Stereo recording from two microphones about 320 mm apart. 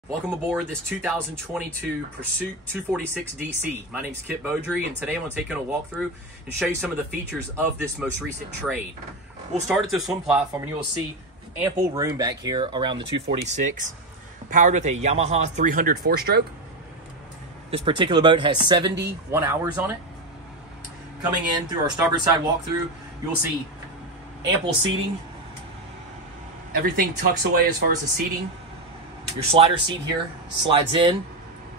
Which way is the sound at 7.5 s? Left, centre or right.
Centre.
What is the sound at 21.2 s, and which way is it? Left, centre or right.
Speech, centre.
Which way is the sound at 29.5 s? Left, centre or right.
Centre.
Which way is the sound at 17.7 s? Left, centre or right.
Centre.